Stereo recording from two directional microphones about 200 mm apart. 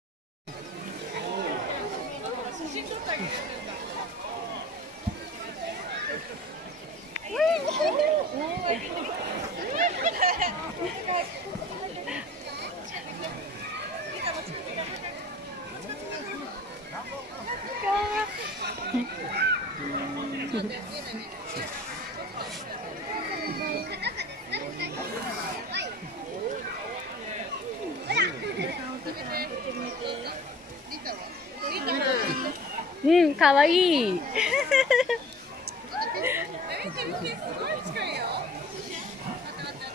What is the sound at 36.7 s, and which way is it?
Chatter, 55° right (ahead or behind).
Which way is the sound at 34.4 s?
5° right (ahead or behind).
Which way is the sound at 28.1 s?
55° right (ahead or behind).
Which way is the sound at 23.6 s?
50° right (ahead or behind).